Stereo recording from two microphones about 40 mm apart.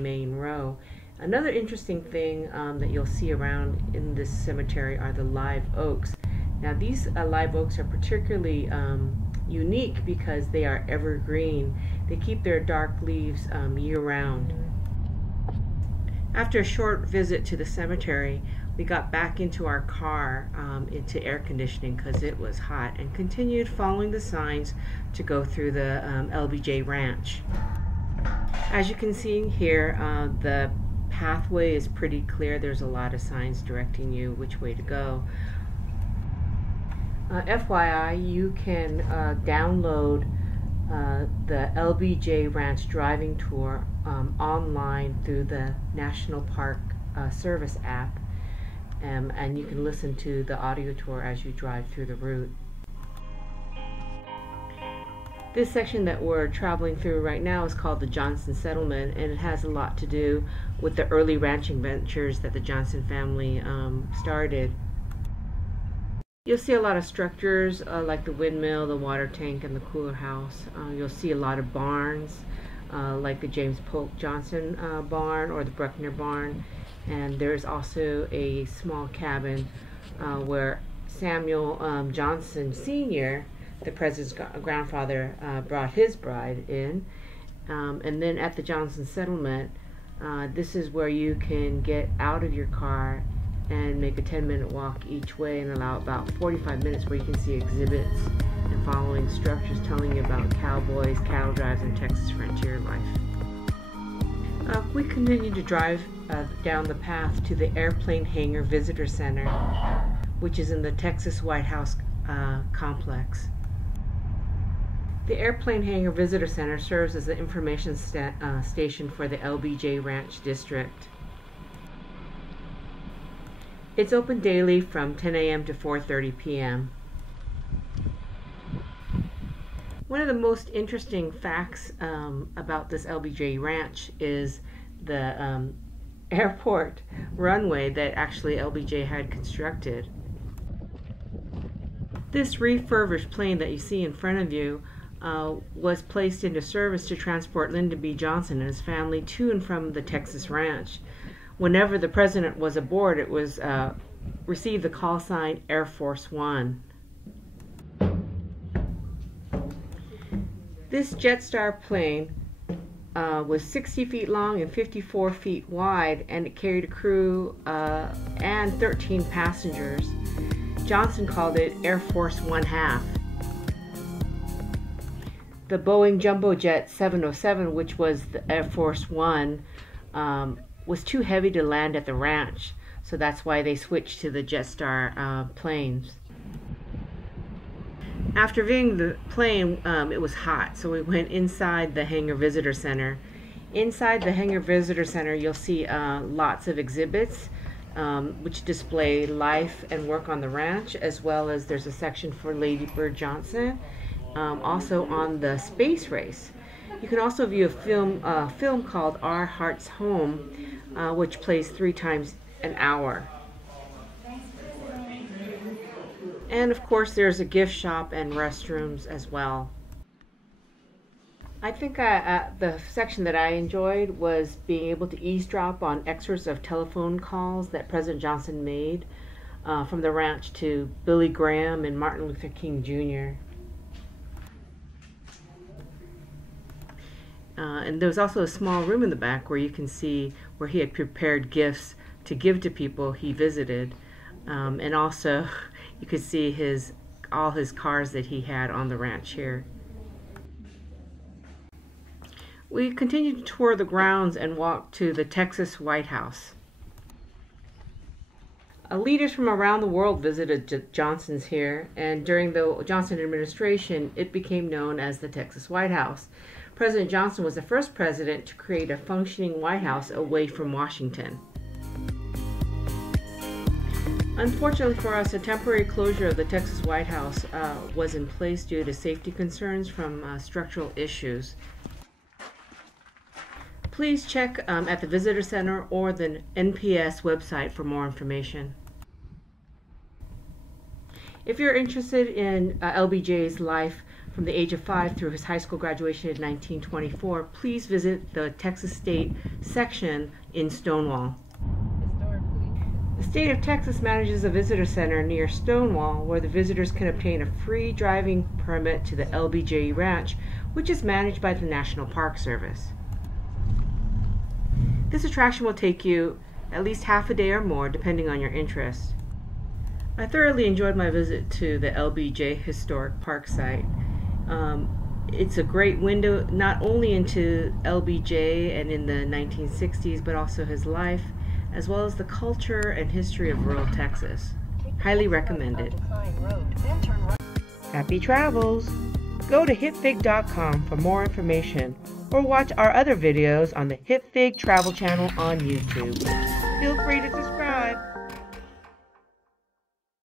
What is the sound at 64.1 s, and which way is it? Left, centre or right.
A woman's voice, centre.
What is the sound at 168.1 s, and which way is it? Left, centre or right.
Speech, centre.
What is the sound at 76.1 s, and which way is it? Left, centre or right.
Speech, centre.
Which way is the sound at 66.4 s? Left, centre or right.
Right.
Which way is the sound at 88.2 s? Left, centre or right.
Right.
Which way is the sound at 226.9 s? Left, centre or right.
Centre.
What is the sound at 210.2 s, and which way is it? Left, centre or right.
Speech, centre.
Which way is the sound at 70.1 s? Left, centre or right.
Centre.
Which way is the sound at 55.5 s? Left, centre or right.
Centre.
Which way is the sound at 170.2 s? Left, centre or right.
Centre.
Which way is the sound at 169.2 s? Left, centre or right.
Centre.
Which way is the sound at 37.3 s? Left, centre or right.
Right.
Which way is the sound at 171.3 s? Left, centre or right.
Centre.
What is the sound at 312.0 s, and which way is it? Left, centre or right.
A woman's voice, centre.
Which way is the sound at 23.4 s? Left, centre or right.
Centre.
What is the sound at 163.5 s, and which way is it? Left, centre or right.
Speech, right.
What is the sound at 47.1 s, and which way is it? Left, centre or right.
Speech, right.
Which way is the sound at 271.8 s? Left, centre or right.
Centre.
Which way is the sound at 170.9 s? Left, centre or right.
Centre.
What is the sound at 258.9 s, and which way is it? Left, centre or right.
Speech, right.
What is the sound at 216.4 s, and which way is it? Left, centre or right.
Speech, centre.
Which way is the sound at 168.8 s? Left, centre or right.
Centre.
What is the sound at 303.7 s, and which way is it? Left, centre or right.
Speech, right.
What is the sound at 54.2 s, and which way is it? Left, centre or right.
Music, centre.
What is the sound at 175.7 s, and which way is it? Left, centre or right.
Speech, right.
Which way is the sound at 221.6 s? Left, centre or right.
Centre.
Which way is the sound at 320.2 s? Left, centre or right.
Centre.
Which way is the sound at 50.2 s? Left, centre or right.
Right.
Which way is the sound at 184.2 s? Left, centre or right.
Centre.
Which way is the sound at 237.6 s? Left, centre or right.
Centre.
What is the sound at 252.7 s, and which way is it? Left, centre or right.
Speech, centre.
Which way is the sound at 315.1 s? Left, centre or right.
Centre.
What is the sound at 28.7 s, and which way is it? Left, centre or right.
Speech, centre.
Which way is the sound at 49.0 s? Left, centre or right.
Right.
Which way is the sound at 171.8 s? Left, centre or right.
Centre.